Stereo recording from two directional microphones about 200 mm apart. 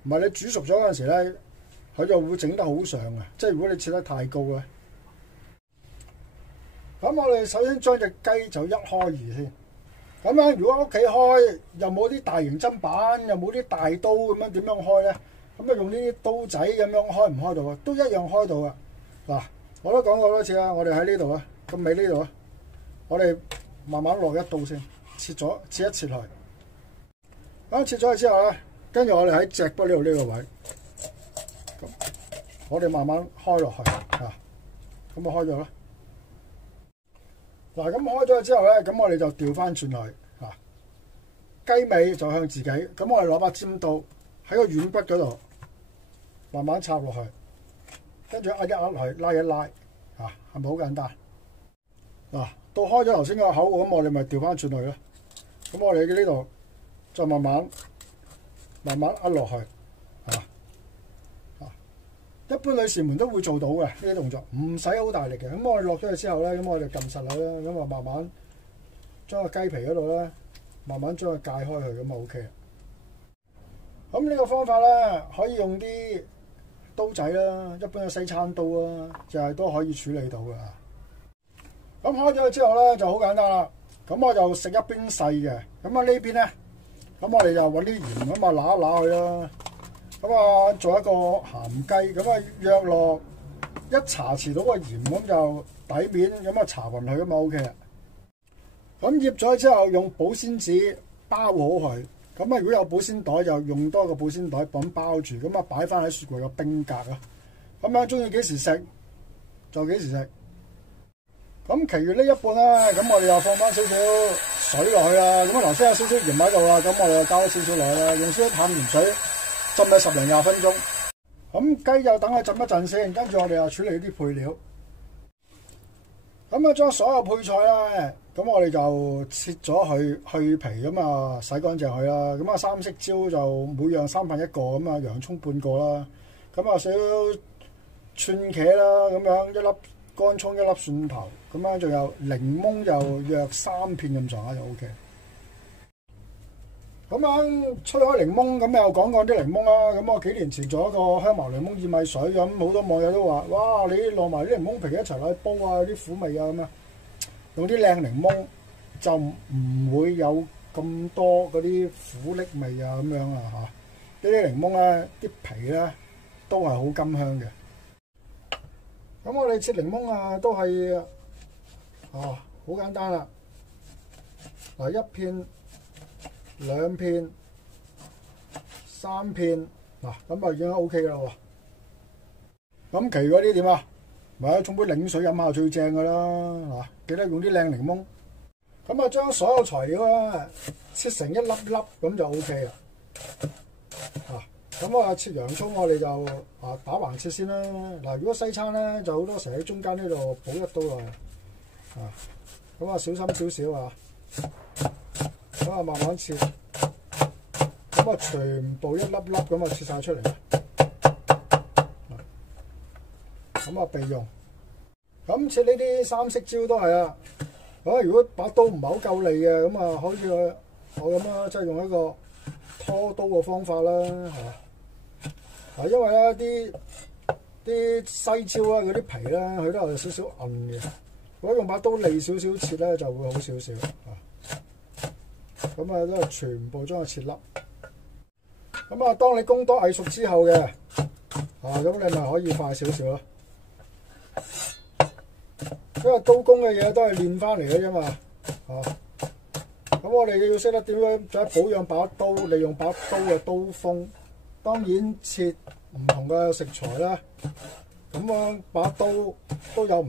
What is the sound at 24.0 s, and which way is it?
Speech, 40° right (ahead or behind).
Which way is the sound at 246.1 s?
30° right (ahead or behind).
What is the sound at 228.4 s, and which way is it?
Speech, 30° right (ahead or behind).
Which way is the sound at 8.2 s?
50° right (ahead or behind).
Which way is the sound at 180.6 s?
25° right (ahead or behind).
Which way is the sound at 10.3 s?
40° right (ahead or behind).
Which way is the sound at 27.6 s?
45° right (ahead or behind).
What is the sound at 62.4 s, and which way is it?
Speech, 45° right (ahead or behind).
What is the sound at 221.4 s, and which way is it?
Speech, 30° right (ahead or behind).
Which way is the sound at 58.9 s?
50° right (ahead or behind).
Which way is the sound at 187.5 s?
45° right (ahead or behind).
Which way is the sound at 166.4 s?
45° right (ahead or behind).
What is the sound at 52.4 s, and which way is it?
Speech, 50° right (ahead or behind).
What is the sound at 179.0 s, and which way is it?
Speech, 25° right (ahead or behind).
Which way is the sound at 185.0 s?
35° right (ahead or behind).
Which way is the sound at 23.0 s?
45° right (ahead or behind).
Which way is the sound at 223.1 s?
25° right (ahead or behind).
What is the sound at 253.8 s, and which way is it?
Speech, 15° right (ahead or behind).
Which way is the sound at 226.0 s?
30° right (ahead or behind).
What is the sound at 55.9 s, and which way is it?
Speech, 50° right (ahead or behind).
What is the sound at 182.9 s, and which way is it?
Speech, 40° right (ahead or behind).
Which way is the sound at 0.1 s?
50° right (ahead or behind).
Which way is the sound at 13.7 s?
45° right (ahead or behind).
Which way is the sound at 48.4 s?
45° right (ahead or behind).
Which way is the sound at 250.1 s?
35° right (ahead or behind).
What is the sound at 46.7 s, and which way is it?
Speech, 40° right (ahead or behind).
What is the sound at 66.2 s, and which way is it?
Speech, 35° right (ahead or behind).